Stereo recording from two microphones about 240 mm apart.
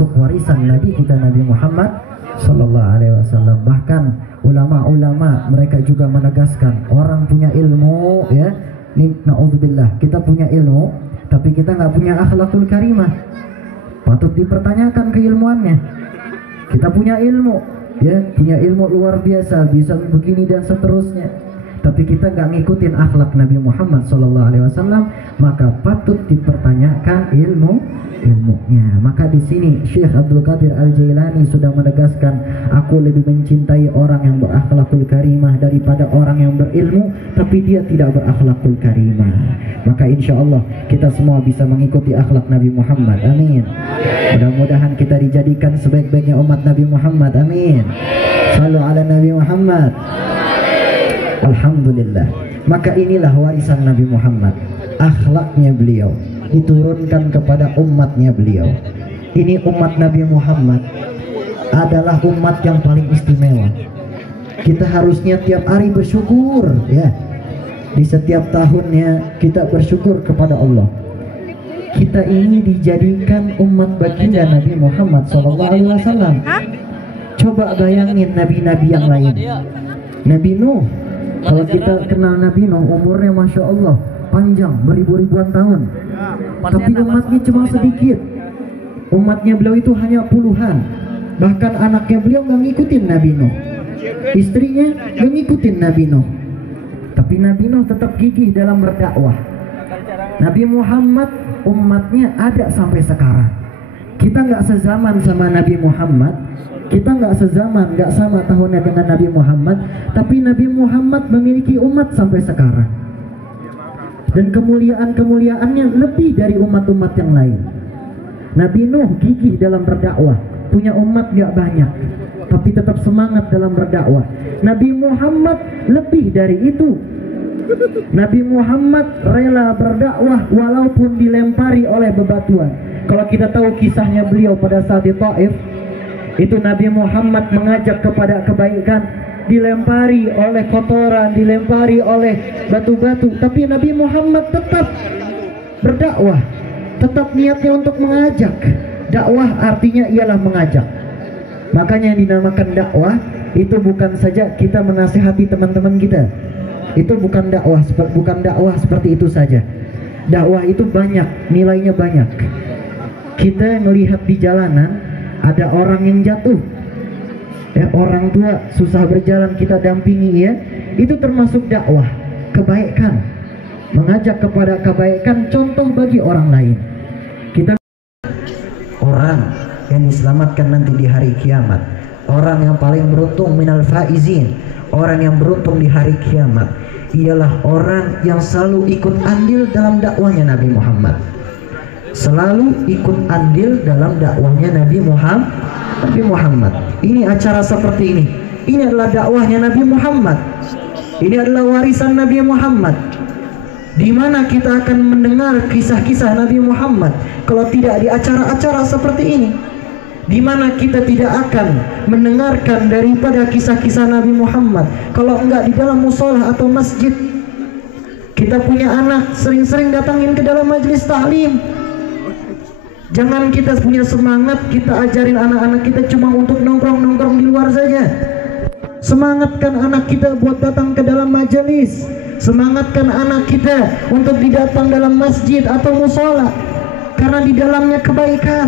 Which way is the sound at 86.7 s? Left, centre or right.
Right.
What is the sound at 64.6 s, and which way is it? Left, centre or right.
A man's voice, right.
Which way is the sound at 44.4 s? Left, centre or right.
Right.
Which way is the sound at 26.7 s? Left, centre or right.
Right.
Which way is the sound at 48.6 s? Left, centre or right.
Right.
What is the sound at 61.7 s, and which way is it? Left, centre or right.
A man's voice, right.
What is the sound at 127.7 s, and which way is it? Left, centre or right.
A man's voice, right.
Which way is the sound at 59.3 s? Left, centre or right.
Right.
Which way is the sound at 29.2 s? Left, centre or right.
Right.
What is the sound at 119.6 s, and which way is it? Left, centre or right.
A man's voice, right.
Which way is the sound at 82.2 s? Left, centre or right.
Right.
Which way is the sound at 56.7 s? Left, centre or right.
Right.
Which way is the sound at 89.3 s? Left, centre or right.
Right.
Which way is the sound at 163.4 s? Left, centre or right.
Right.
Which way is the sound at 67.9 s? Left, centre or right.
Right.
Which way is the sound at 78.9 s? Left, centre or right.
Right.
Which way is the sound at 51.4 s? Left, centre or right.
Right.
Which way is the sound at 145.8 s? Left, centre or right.
Right.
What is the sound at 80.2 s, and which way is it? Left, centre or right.
Speech, right.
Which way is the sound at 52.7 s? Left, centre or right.
Right.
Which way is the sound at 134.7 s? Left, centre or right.
Right.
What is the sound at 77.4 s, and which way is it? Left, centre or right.
A man's voice, right.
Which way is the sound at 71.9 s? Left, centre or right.
Right.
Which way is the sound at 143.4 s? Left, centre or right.
Right.